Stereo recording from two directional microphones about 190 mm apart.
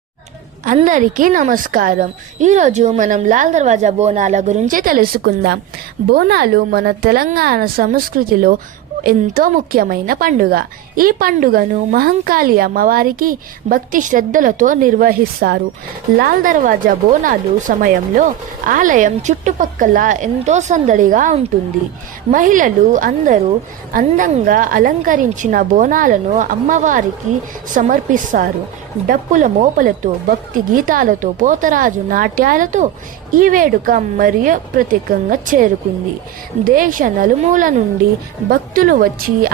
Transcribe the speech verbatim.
అందరికీ నమస్కారం. ఈరోజు మనం లాల్ దర్వాజా బోనాల గురించి తెలుసుకుందాం. బోనాలు మన తెలంగాణ సంస్కృతిలో ఎంతో ముఖ్యమైన పండుగ. ఈ పండుగను మహంకాళి అమ్మవారికి భక్తి శ్రద్ధలతో నిర్వహిస్తారు. లాల్ దర్వాజా బోనాలు సమయంలో ఆలయం చుట్టుపక్కల ఎంతో సందడిగా ఉంటుంది. మహిళలు అందరూ అందంగా అలంకరించిన బోనాలను అమ్మవారికి సమర్పిస్తారు. డప్పుల మోపలతో, భక్తి గీతాలతో, పోతరాజు నాట్యాలతో ఈ వేడుక మరియు ప్రత్యేకంగా చేరుకుంది. దేశ నలుమూల నుండి భక్తులు వచ్చి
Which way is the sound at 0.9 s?
45° right (ahead or behind).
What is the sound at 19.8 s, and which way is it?
Speech, 45° right (ahead or behind).